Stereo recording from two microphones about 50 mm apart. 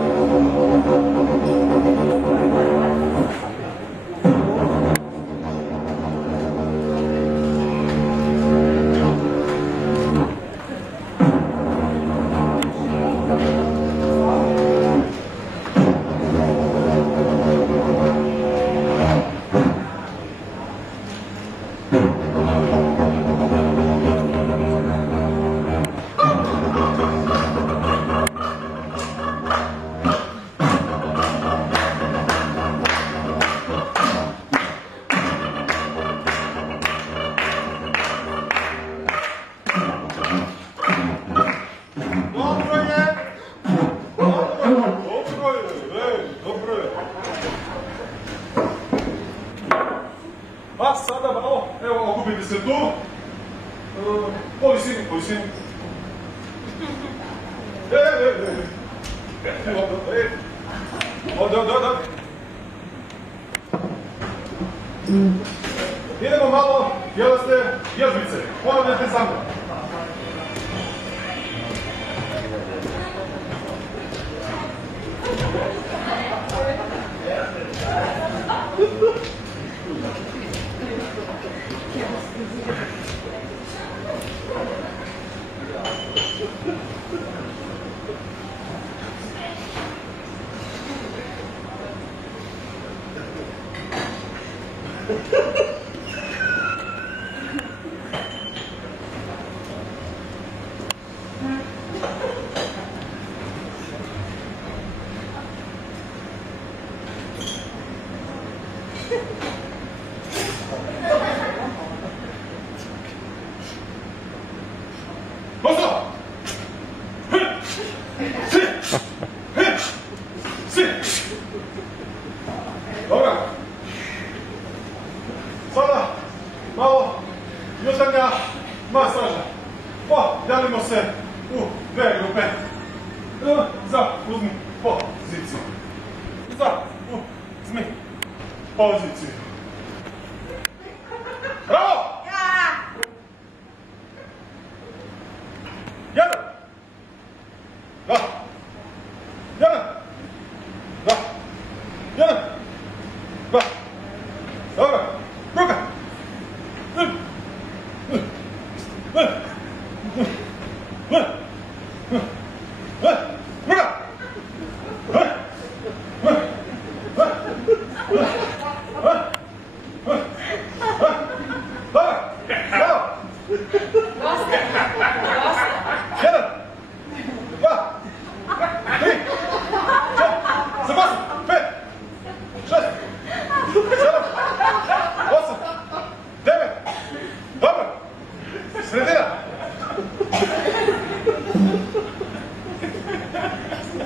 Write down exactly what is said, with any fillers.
A sada malo, evo, okupite se tu. Po visini, po visini. E, e, e. E, ode, ode, ode. Idemo malo, jelaste vježbice. Ponavljate za mnom. Dobra. Sada malo jutarnja masaža. Podelimo se u dve grupe. Za uzmi poziciju. Za uzmi poziciju. Bravo! Jedan. Dva. Jedan. Dva. Jedan. Dva. Dobro. Ruka. Sredina!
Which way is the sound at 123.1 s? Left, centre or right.
Centre.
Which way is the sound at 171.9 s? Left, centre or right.
Centre.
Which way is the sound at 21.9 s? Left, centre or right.
Centre.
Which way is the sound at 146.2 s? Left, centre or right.
Centre.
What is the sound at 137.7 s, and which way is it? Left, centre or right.
Speech, centre.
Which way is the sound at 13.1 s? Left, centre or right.
Centre.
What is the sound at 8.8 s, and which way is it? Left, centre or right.
Music, centre.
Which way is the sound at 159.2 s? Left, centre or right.
Centre.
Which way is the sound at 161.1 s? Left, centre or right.
Centre.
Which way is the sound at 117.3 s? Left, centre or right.
Centre.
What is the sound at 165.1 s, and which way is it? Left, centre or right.
Bow-wow, centre.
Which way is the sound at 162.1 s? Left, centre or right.
Centre.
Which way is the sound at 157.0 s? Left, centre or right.
Centre.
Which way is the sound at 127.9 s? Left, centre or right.
Centre.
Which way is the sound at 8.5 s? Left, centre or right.
Centre.